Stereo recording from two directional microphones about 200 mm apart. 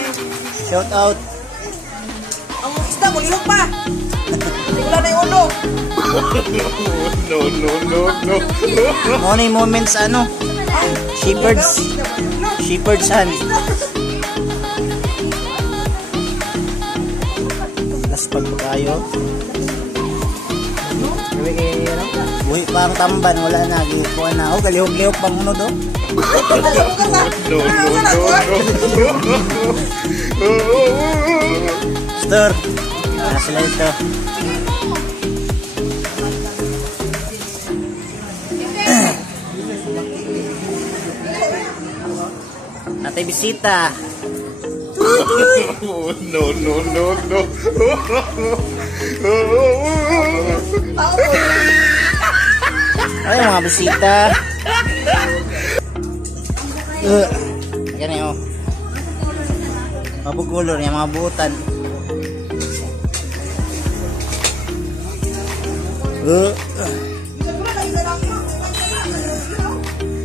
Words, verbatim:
Shout out. Ang isda mo, lihok pa. Wala na yung ulo. No, no, no, no. Money moments, ano? Shepherd's. Shepherd's hand. Laspag pa tayo. Buhi pa ang tamban, wala na. Gikuha na. Oh, galihog-lihog pang uno do. No, no, no, no. Store. Wala sila ito. Natay bisita. No, no, no, no. Ay, mga bisita. Uh, Ganyan o. Mabukulor niya, mga butan. Uh, uh.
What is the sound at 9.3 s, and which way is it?
Music, 10° left (ahead or behind).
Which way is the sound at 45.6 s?
Centre (ahead or behind).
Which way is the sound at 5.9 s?
Centre (ahead or behind).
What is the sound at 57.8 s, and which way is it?
Music, centre (ahead or behind).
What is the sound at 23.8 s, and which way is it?
Music, centre (ahead or behind).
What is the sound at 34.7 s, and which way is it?
Music, centre (ahead or behind).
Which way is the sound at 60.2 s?
Centre (ahead or behind).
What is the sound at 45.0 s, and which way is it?
Music, centre (ahead or behind).